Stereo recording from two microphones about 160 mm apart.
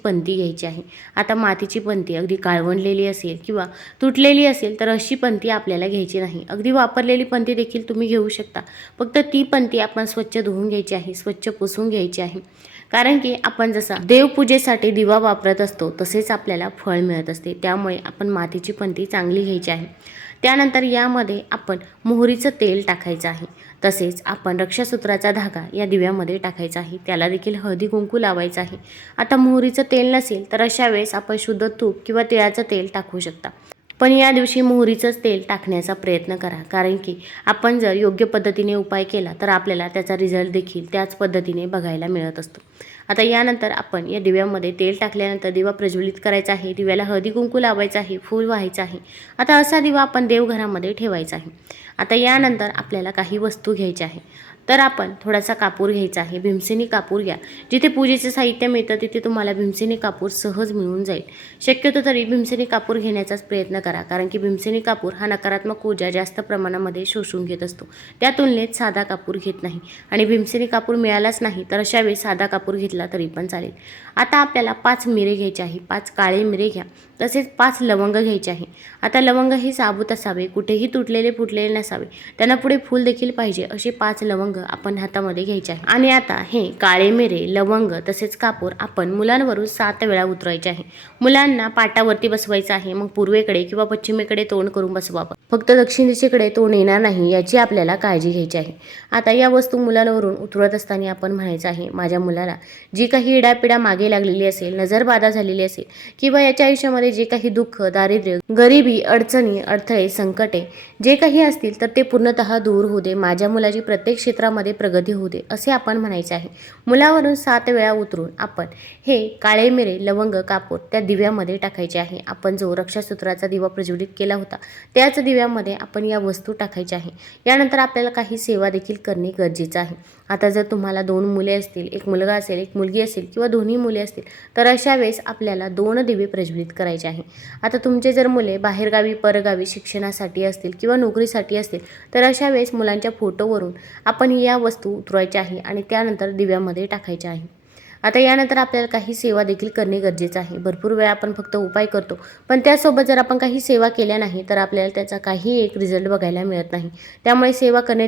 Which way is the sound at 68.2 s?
10° right (ahead or behind).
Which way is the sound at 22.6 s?
15° right (ahead or behind).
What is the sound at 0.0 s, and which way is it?
A woman's voice, 15° right (ahead or behind).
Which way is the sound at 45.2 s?
15° right (ahead or behind).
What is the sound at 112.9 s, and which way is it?
A woman's voice, 20° right (ahead or behind).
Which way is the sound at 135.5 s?
15° right (ahead or behind).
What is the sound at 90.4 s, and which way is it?
A woman's voice, 15° right (ahead or behind).